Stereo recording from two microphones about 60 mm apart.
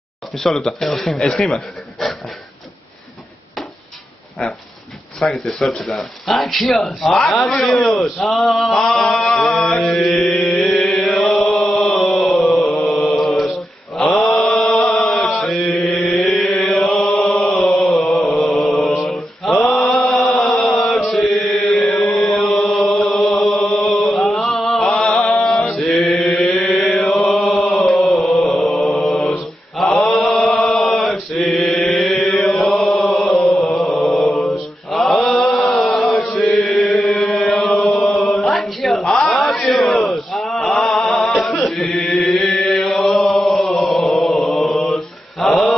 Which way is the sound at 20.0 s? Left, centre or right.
Centre.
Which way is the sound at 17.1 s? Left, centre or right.
Left.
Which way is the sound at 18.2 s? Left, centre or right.
Centre.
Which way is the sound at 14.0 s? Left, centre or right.
Centre.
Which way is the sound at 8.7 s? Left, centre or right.
Centre.